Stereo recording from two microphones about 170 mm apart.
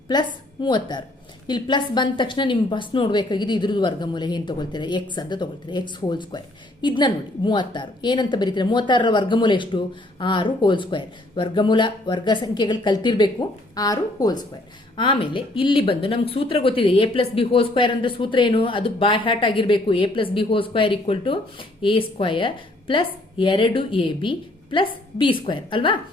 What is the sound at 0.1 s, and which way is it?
A woman's voice, 25° left (ahead or behind).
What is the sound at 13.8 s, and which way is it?
A woman's voice, 20° left (ahead or behind).